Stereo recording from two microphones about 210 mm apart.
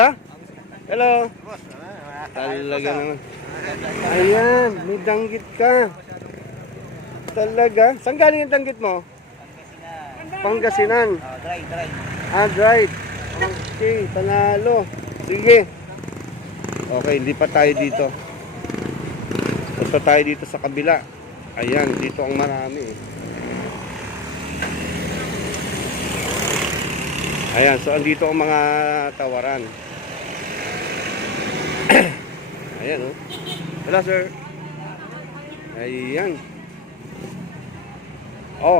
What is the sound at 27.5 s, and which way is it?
Speech, 35° left (ahead or behind).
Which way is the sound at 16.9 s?
45° left (ahead or behind).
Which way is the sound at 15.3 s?
30° left (ahead or behind).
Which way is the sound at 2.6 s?
30° left (ahead or behind).